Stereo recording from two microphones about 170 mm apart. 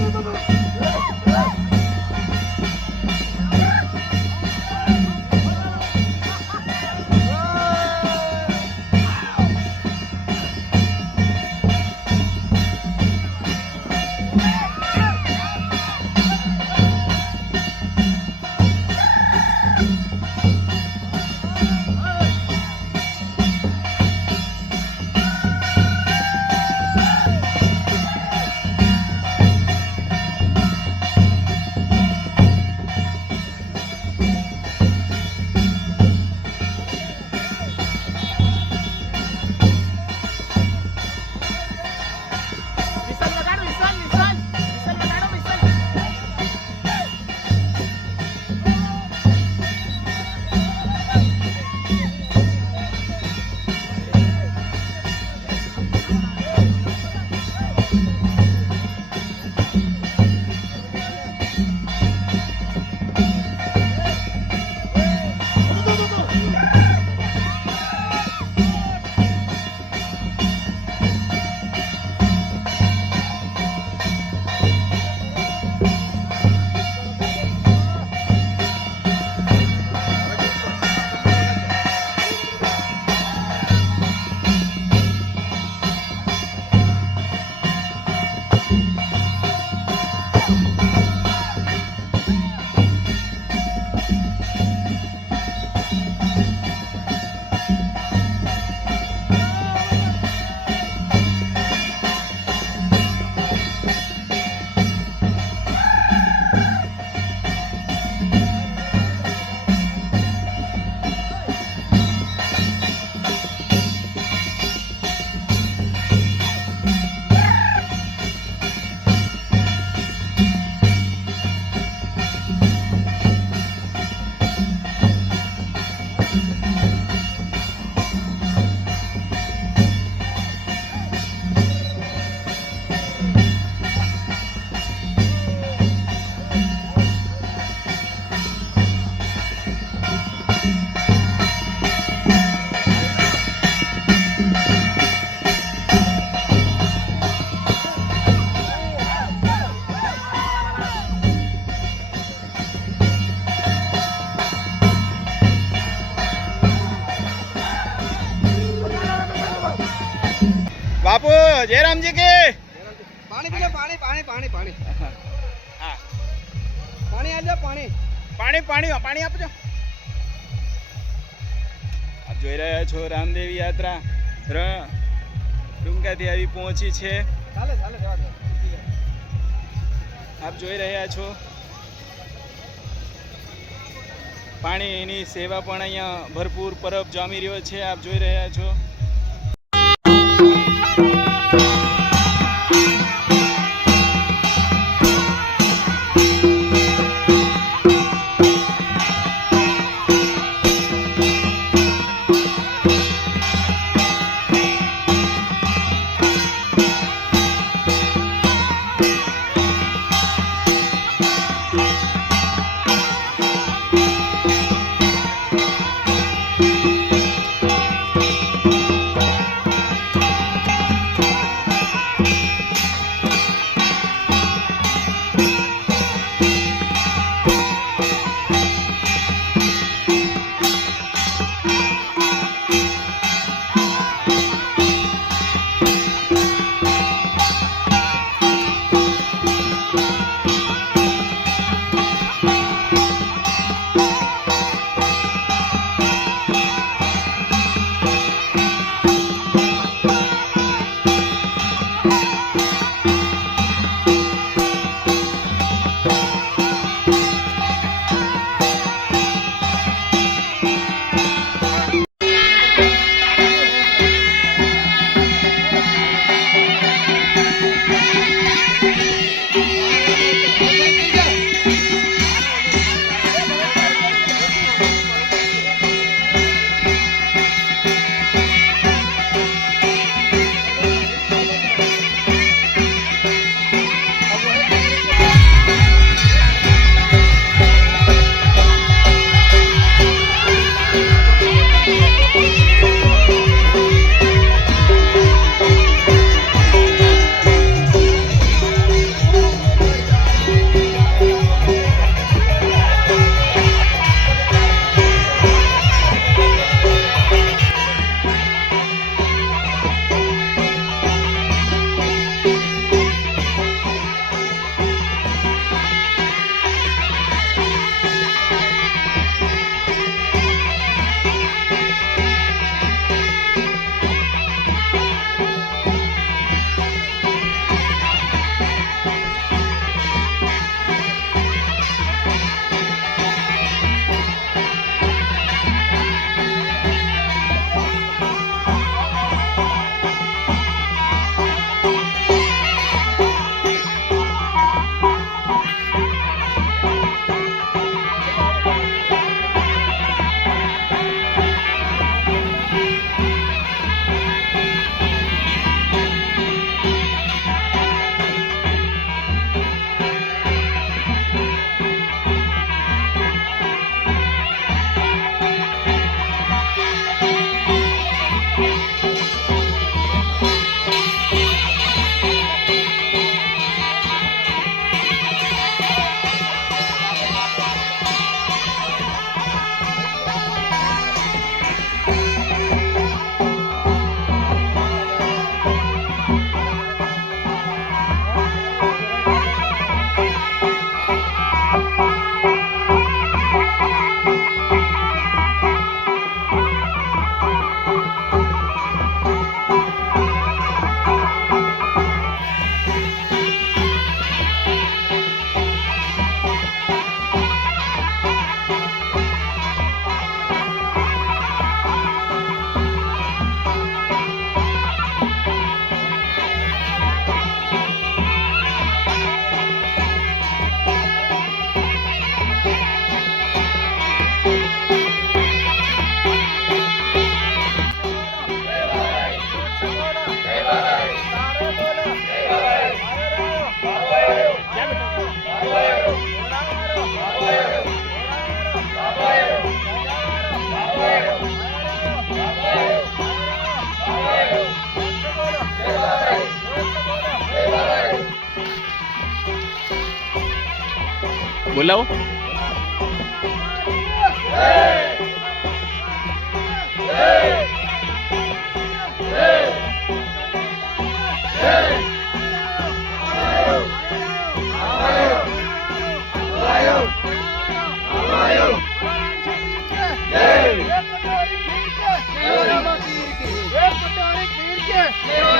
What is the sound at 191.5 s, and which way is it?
Music, 30° right (ahead or behind).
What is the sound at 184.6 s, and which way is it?
Speech, centre (ahead or behind).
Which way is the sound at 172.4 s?
Centre (ahead or behind).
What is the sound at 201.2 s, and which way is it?
Music, 40° right (ahead or behind).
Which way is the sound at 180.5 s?
Centre (ahead or behind).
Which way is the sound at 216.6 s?
35° right (ahead or behind).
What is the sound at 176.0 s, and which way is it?
Speech, 5° left (ahead or behind).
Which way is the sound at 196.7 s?
35° right (ahead or behind).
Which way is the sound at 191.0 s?
50° right (ahead or behind).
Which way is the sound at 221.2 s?
40° right (ahead or behind).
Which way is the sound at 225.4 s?
40° right (ahead or behind).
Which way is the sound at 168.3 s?
5° left (ahead or behind).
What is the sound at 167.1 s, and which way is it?
Speech, 45° right (ahead or behind).